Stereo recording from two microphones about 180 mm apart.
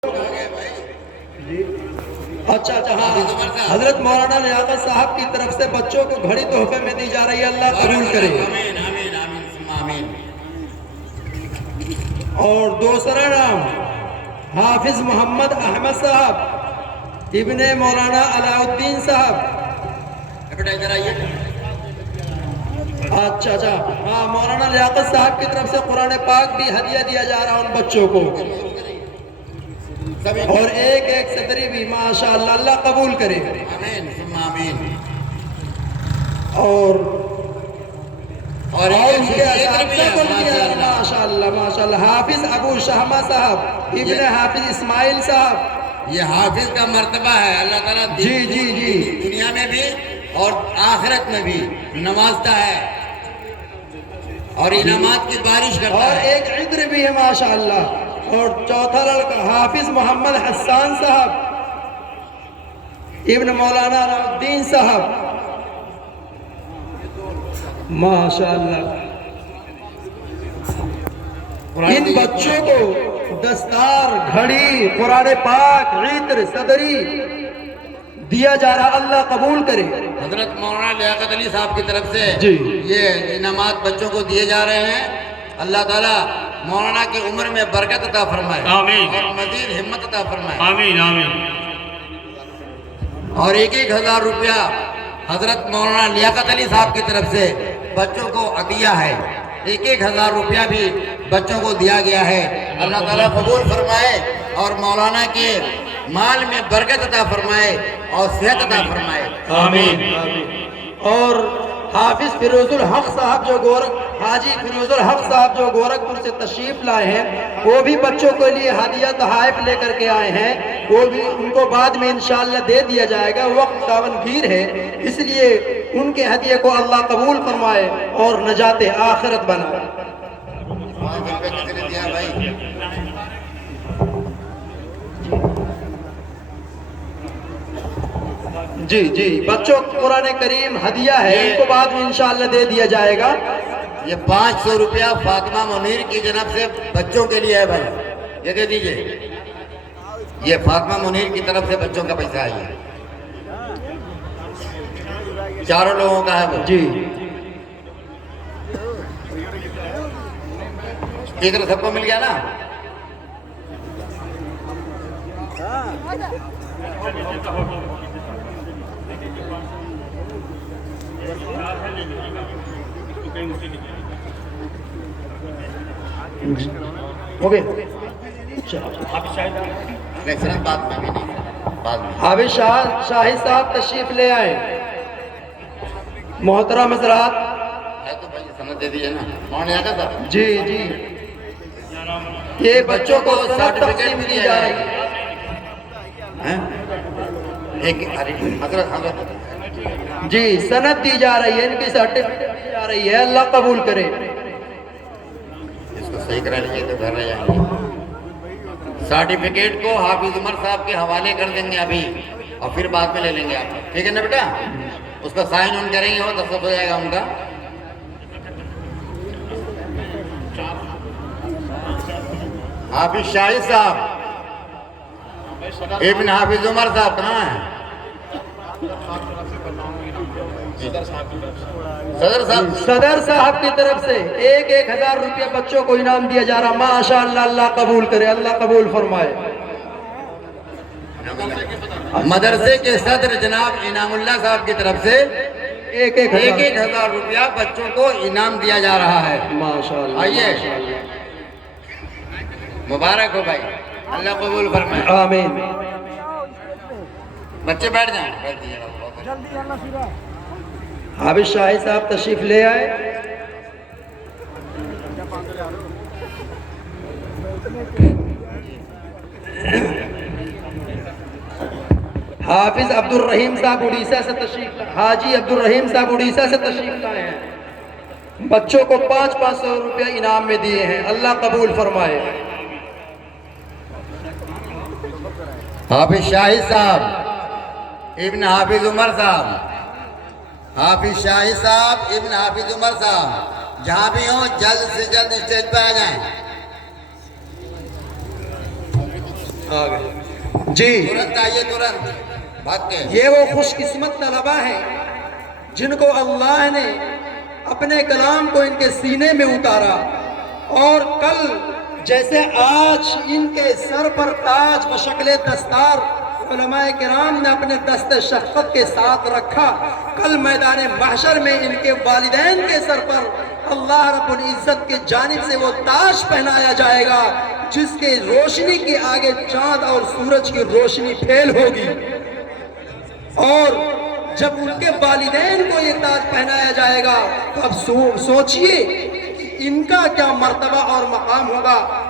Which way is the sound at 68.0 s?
60° left (ahead or behind).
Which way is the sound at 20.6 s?
55° left (ahead or behind).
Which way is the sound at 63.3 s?
55° left (ahead or behind).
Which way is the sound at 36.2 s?
50° left (ahead or behind).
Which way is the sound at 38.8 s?
50° left (ahead or behind).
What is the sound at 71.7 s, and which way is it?
A man's voice, 50° left (ahead or behind).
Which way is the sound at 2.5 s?
50° left (ahead or behind).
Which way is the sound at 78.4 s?
10° left (ahead or behind).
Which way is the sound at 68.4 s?
60° left (ahead or behind).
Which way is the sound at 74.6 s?
10° right (ahead or behind).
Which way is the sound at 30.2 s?
50° left (ahead or behind).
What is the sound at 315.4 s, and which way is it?
A man's voice, 75° left (ahead or behind).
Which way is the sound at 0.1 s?
50° left (ahead or behind).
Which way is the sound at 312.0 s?
50° left (ahead or behind).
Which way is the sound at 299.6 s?
75° left (ahead or behind).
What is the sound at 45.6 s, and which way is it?
A man's voice, 55° left (ahead or behind).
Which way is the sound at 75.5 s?
15° right (ahead or behind).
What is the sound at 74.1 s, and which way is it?
A man's voice, 10° left (ahead or behind).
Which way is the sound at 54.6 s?
55° left (ahead or behind).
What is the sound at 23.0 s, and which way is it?
A man's voice, 55° left (ahead or behind).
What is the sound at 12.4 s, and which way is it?
A man's voice, 50° left (ahead or behind).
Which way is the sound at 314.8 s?
35° left (ahead or behind).